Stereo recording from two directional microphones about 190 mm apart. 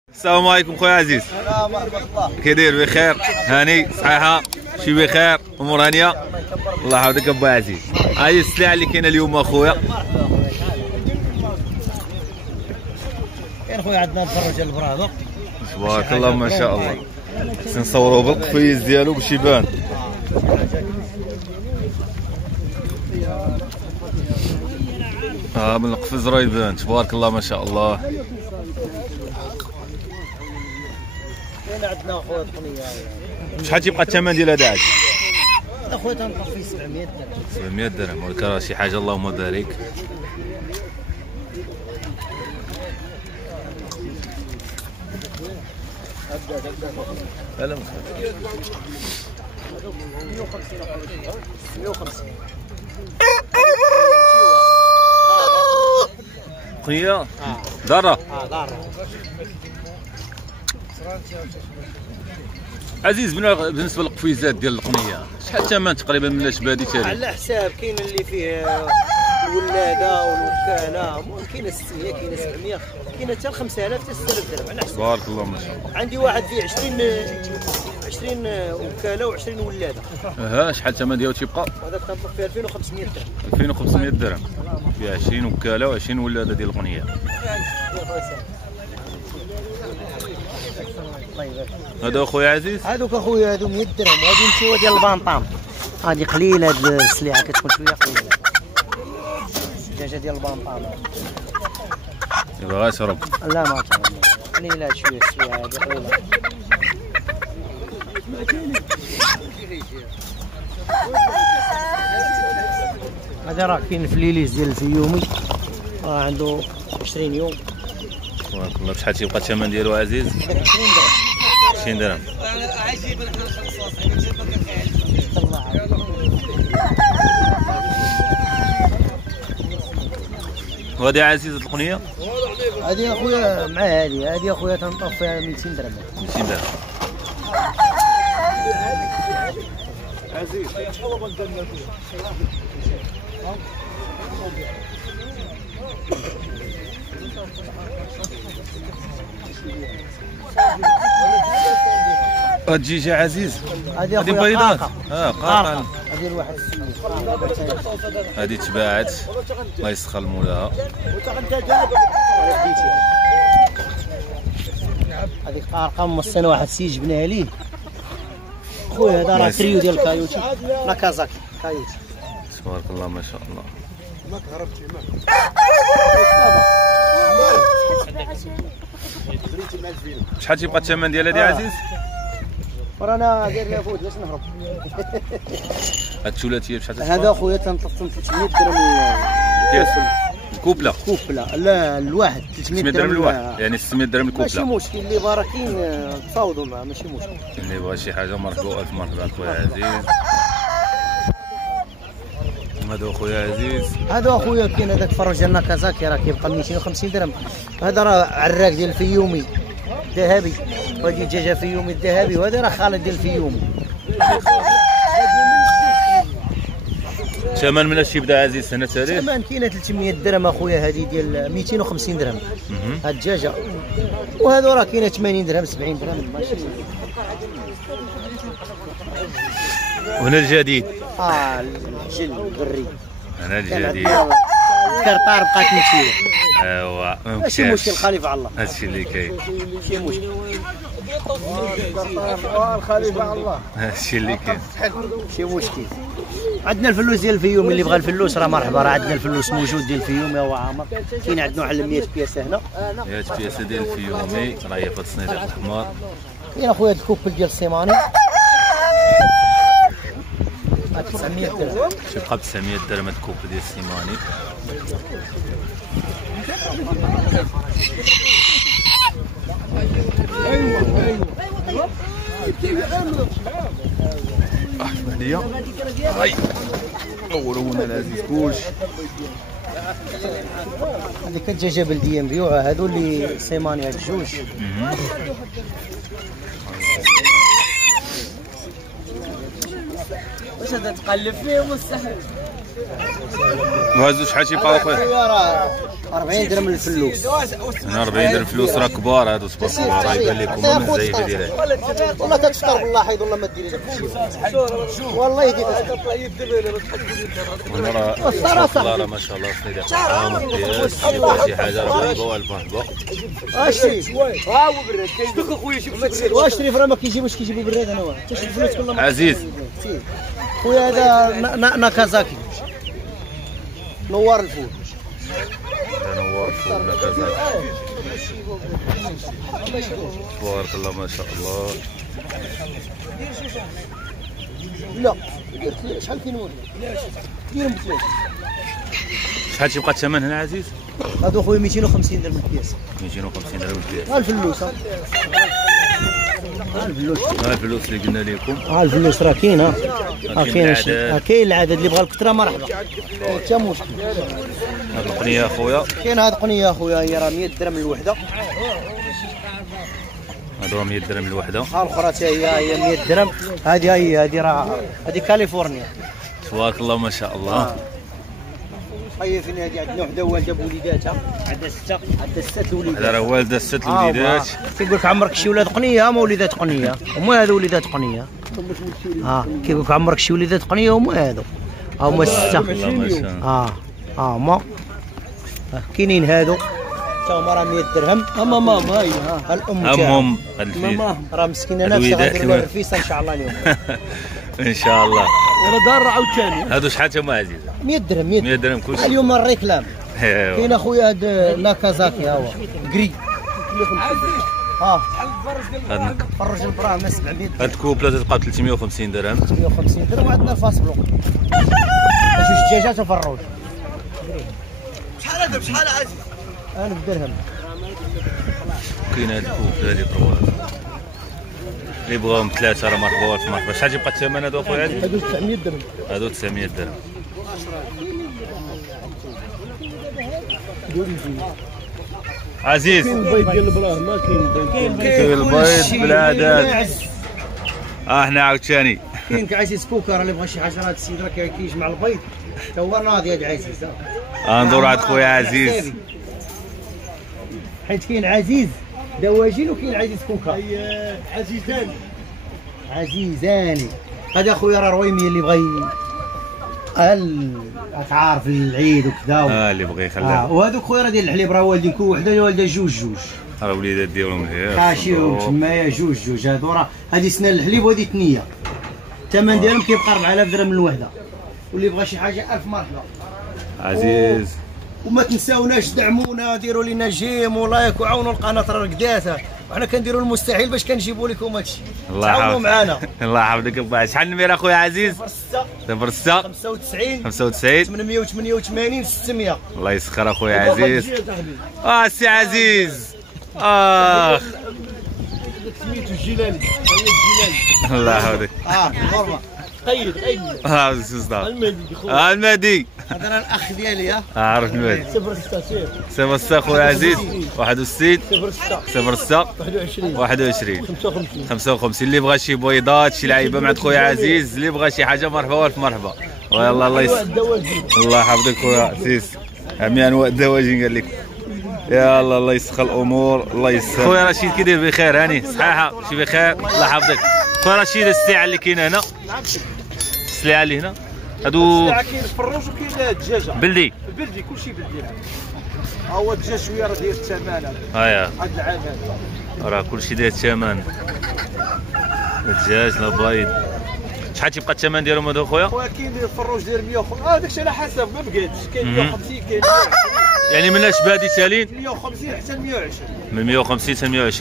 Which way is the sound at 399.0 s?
30° right (ahead or behind).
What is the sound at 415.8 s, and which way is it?
Vehicle, 35° left (ahead or behind).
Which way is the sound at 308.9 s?
5° right (ahead or behind).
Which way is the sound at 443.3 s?
35° right (ahead or behind).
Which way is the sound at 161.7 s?
40° right (ahead or behind).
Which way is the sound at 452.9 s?
50° right (ahead or behind).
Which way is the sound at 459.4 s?
15° right (ahead or behind).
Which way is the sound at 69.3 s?
15° left (ahead or behind).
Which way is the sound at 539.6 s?
5° left (ahead or behind).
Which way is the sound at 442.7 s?
50° right (ahead or behind).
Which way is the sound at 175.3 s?
55° left (ahead or behind).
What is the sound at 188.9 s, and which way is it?
Crowing, 30° right (ahead or behind).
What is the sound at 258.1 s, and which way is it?
Chicken, 40° left (ahead or behind).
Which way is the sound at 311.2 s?
20° right (ahead or behind).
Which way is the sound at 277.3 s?
25° left (ahead or behind).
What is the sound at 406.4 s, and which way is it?
A man's voice, 20° right (ahead or behind).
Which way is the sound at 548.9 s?
Centre (ahead or behind).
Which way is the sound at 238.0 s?
10° right (ahead or behind).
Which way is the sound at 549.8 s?
40° left (ahead or behind).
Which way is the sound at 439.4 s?
50° right (ahead or behind).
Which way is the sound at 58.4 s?
5° right (ahead or behind).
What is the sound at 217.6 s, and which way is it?
Speech, 5° right (ahead or behind).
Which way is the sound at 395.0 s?
30° left (ahead or behind).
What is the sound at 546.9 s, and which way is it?
Speech, 25° right (ahead or behind).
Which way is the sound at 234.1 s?
15° left (ahead or behind).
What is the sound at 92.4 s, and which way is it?
Chicken, centre (ahead or behind).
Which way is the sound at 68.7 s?
15° left (ahead or behind).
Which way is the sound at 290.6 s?
20° left (ahead or behind).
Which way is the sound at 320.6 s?
20° right (ahead or behind).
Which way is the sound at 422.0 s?
5° left (ahead or behind).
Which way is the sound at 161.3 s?
30° right (ahead or behind).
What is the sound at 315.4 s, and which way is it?
Speech, 5° left (ahead or behind).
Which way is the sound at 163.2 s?
30° right (ahead or behind).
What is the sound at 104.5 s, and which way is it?
Goose, 15° right (ahead or behind).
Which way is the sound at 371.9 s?
55° left (ahead or behind).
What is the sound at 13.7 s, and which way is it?
Speech, 45° left (ahead or behind).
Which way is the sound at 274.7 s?
5° left (ahead or behind).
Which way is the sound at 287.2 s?
45° left (ahead or behind).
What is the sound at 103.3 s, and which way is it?
Speech, 10° left (ahead or behind).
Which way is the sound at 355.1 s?
Centre (ahead or behind).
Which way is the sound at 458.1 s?
45° right (ahead or behind).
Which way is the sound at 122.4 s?
40° right (ahead or behind).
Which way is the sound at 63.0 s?
5° left (ahead or behind).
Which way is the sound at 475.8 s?
50° right (ahead or behind).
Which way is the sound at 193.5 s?
5° left (ahead or behind).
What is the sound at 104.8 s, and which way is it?
Speech, 15° right (ahead or behind).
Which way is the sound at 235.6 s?
60° left (ahead or behind).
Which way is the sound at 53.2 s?
40° left (ahead or behind).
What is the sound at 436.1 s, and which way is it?
A man's voice, 15° left (ahead or behind).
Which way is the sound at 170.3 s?
45° right (ahead or behind).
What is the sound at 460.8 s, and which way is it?
Speech, 35° right (ahead or behind).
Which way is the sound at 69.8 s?
Centre (ahead or behind).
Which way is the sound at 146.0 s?
40° right (ahead or behind).